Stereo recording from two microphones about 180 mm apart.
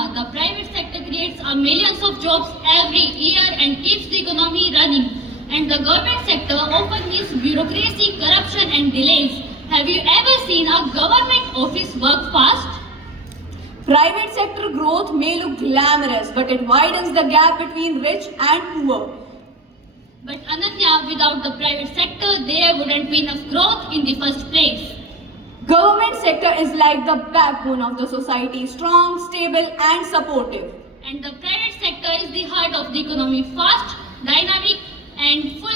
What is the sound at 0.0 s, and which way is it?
A woman's voice, 30° right (ahead or behind).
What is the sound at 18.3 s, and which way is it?
A woman's voice, 35° right (ahead or behind).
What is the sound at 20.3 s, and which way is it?
A woman's voice, 35° right (ahead or behind).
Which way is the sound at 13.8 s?
35° right (ahead or behind).